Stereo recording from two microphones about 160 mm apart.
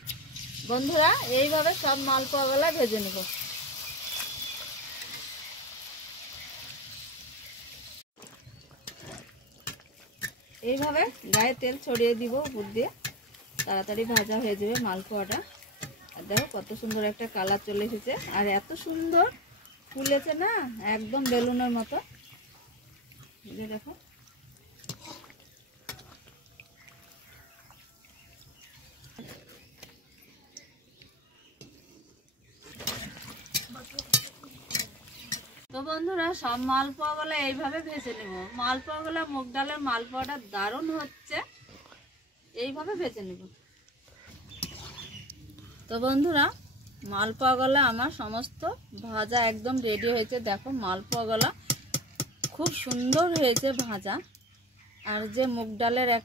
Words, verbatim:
বন্ধুরা এইভাবে সব মালপোয়াগুলো ভেজে নেব। এইভাবে গায়ে তেল ছড়িয়ে দিব উপর দিয়ে, তাড়াতাড়ি ভাজা হয়ে যাবে মালপোয়াটা। আর দেখো কত সুন্দর একটা কালার চলে এসেছে, আর এত সুন্দর ফুলেছে না, একদম বেলুনের মতো। এই দেখো তো বন্ধুরা সব মালপোয়াগুলো এইভাবে ভেজে নেব। মালপোয়াগুলো মুগ ডালের মালপোয়াটা দারুণ হচ্ছে, এইভাবে ভেজে নেব। তো বন্ধুরা মালপোয়াগুলো আমার সমস্ত ভাজা একদম রেডি হয়েছে। দেখো মালপোয়াগুলো খুব সুন্দর হয়েছে ভাজা, আর যে মুগ ডালের এক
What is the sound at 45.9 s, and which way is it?
Speech, 35° right (ahead or behind).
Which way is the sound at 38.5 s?
5° right (ahead or behind).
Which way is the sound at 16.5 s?
55° left (ahead or behind).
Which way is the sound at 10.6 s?
55° left (ahead or behind).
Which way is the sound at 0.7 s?
40° left (ahead or behind).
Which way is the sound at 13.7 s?
60° left (ahead or behind).